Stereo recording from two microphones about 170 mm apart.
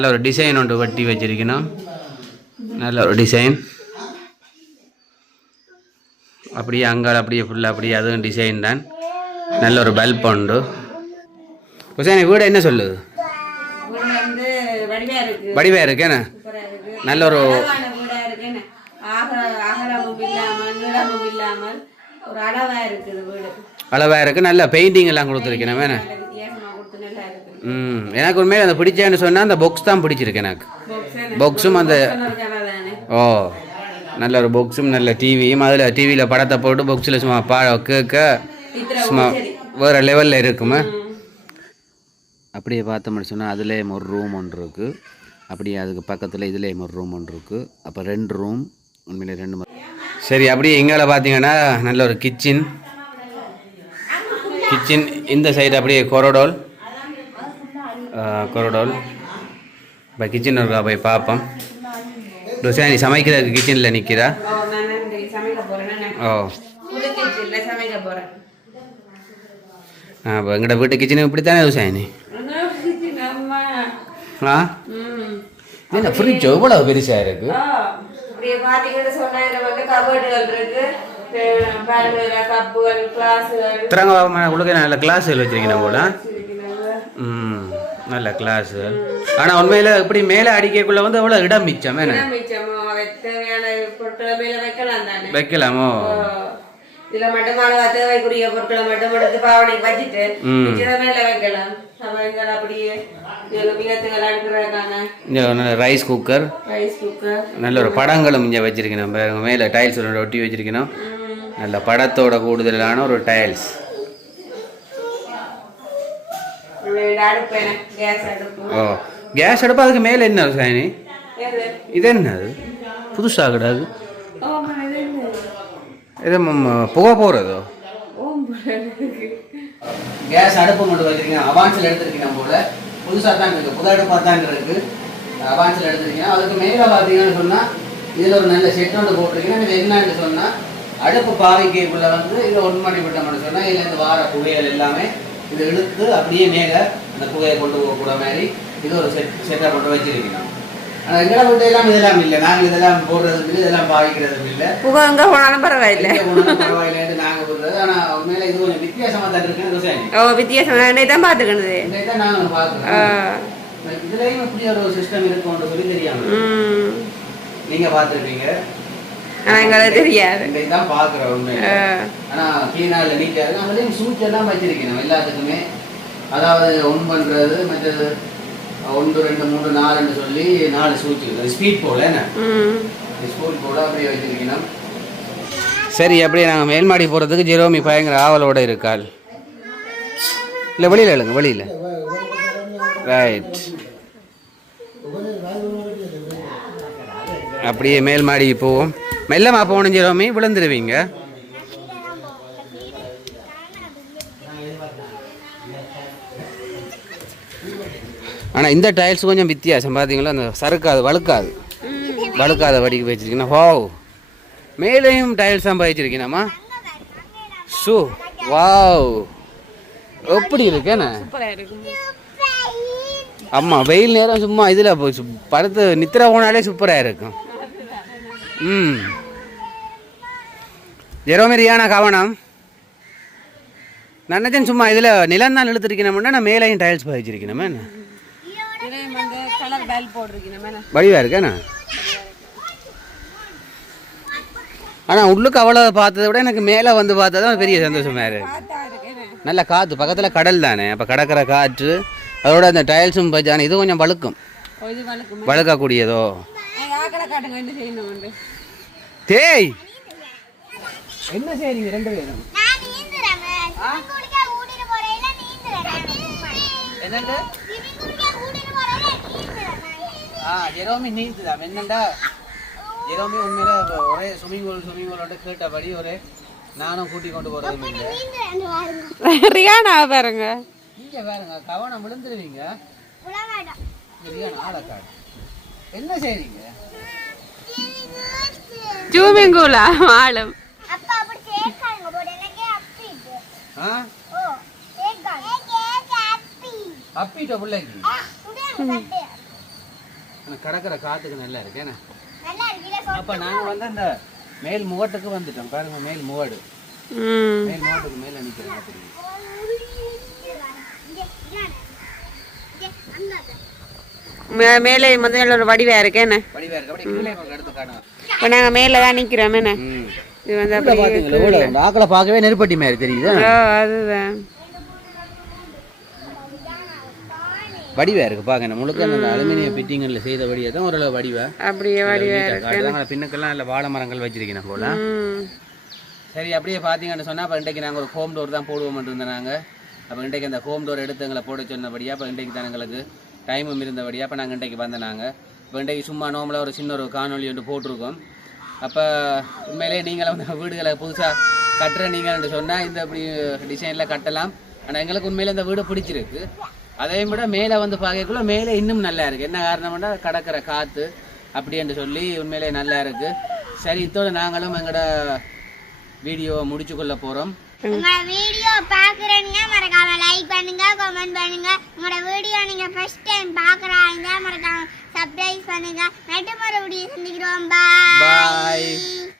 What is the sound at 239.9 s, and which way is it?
A man's voice, 10° left (ahead or behind).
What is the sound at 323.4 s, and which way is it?
Speech, 5° left (ahead or behind).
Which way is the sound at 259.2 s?
10° left (ahead or behind).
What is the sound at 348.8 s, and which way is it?
Speech, 5° left (ahead or behind).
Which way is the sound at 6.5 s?
5° left (ahead or behind).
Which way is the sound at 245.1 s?
15° left (ahead or behind).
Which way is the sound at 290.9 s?
10° right (ahead or behind).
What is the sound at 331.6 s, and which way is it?
A man's voice, 10° left (ahead or behind).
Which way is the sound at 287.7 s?
5° left (ahead or behind).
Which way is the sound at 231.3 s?
10° left (ahead or behind).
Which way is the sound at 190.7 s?
15° left (ahead or behind).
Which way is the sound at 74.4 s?
Centre (ahead or behind).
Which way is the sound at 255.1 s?
5° left (ahead or behind).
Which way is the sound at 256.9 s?
35° left (ahead or behind).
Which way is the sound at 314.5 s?
5° left (ahead or behind).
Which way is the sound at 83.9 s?
5° left (ahead or behind).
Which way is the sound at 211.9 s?
60° left (ahead or behind).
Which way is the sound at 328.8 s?
25° right (ahead or behind).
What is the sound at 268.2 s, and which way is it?
Children playing, 5° left (ahead or behind).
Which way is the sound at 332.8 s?
20° right (ahead or behind).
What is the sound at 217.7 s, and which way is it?
A man's voice, 15° left (ahead or behind).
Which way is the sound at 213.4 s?
10° left (ahead or behind).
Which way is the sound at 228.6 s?
10° left (ahead or behind).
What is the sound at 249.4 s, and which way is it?
A man's voice, 20° left (ahead or behind).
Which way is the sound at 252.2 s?
20° left (ahead or behind).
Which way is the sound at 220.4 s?
30° left (ahead or behind).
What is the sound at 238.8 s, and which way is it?
Music, 15° left (ahead or behind).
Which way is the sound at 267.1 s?
15° left (ahead or behind).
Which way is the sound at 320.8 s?
50° right (ahead or behind).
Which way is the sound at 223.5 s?
5° left (ahead or behind).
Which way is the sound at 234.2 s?
10° left (ahead or behind).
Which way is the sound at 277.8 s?
Centre (ahead or behind).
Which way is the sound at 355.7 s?
10° left (ahead or behind).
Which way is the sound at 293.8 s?
20° left (ahead or behind).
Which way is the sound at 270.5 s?
15° left (ahead or behind).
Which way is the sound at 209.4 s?
10° left (ahead or behind).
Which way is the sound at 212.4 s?
15° left (ahead or behind).